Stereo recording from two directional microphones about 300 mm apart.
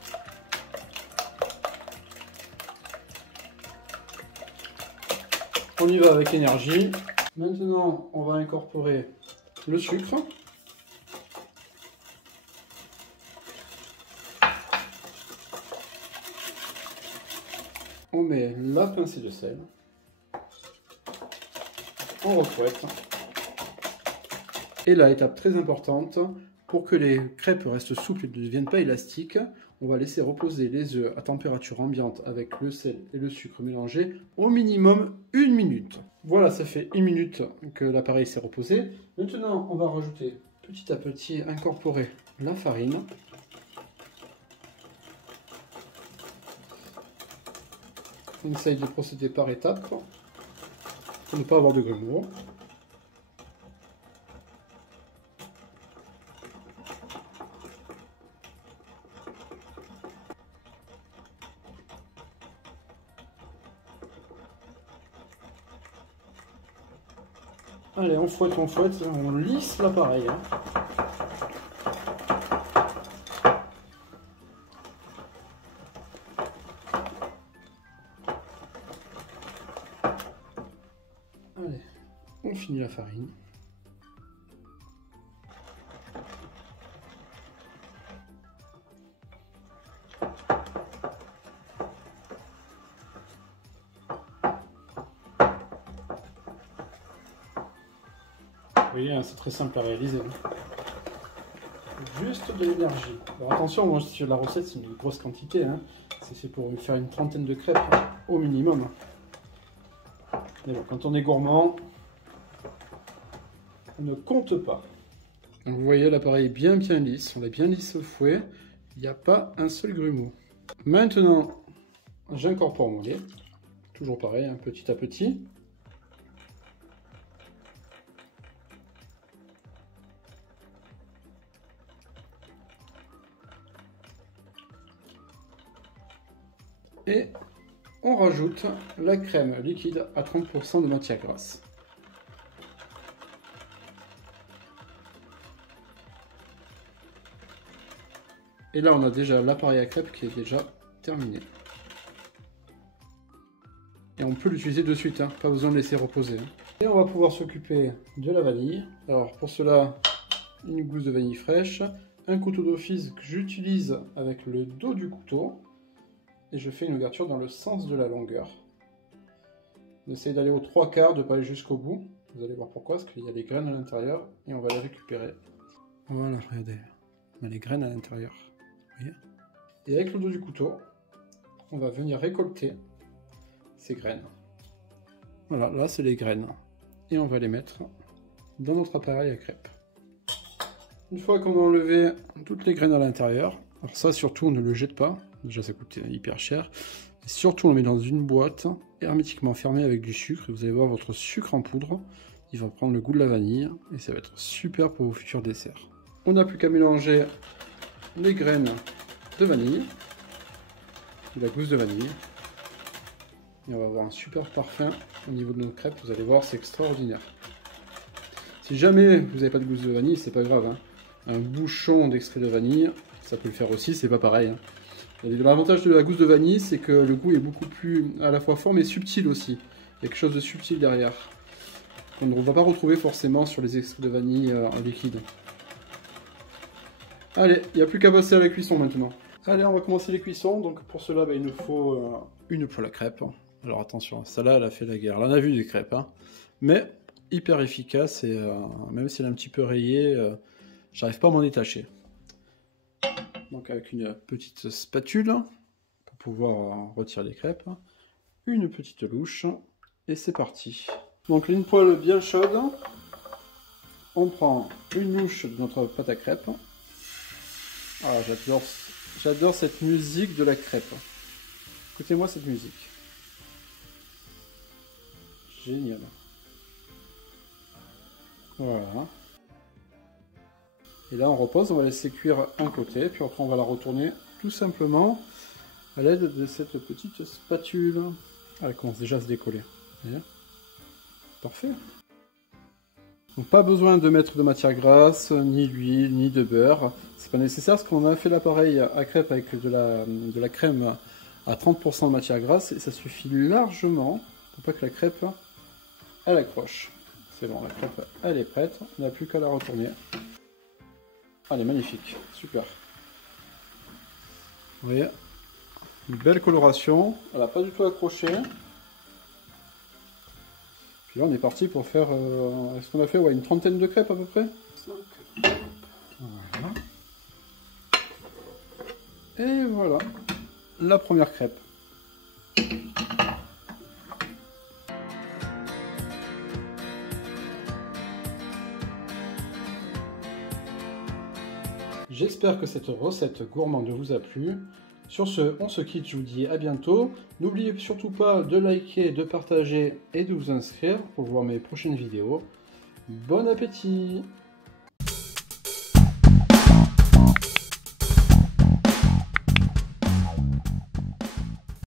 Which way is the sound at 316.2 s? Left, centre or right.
Left.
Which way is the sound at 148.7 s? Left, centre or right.
Right.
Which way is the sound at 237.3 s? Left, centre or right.
Right.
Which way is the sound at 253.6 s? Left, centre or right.
Left.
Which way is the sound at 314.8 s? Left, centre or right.
Left.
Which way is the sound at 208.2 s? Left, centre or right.
Right.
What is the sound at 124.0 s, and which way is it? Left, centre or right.
Speech, right.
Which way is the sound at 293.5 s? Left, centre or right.
Left.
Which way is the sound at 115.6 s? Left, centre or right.
Right.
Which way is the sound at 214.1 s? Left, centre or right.
Right.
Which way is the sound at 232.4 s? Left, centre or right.
Right.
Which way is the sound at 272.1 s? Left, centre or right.
Left.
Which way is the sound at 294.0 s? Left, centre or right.
Left.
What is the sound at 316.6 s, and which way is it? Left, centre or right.
Speech, left.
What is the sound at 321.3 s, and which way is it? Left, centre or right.
Speech, left.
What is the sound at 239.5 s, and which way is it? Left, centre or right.
Speech, left.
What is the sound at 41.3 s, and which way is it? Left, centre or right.
Speech, right.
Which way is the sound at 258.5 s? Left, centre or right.
Centre.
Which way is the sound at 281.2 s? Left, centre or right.
Left.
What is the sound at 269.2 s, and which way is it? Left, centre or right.
Speech, left.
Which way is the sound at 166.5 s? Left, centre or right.
Right.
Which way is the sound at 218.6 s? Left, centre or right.
Right.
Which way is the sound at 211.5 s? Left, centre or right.
Right.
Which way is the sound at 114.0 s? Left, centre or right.
Right.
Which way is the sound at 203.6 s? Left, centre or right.
Right.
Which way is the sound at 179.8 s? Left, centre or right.
Right.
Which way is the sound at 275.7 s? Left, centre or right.
Left.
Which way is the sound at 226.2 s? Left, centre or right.
Right.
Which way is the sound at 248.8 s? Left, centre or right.
Left.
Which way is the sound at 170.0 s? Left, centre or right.
Right.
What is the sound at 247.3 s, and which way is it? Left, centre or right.
Speech, left.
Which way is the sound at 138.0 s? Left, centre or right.
Right.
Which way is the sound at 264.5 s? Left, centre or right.
Left.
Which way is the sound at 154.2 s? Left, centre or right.
Right.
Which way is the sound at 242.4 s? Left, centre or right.
Left.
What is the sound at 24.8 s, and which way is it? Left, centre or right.
Speech, right.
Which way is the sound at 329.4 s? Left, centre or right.
Left.